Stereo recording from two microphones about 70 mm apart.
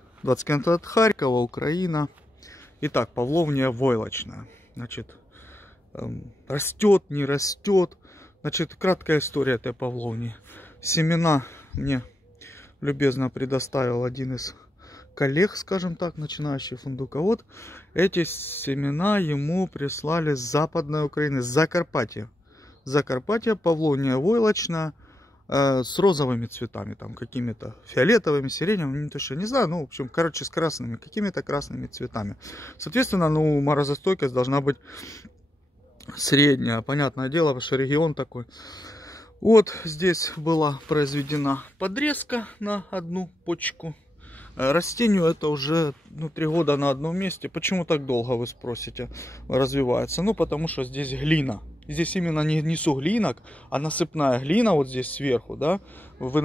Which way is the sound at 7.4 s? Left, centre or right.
Left.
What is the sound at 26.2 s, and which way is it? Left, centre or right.
Speech, left.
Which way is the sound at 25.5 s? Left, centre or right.
Left.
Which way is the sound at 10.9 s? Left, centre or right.
Left.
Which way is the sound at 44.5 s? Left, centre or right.
Left.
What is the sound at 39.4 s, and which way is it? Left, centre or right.
Speech, left.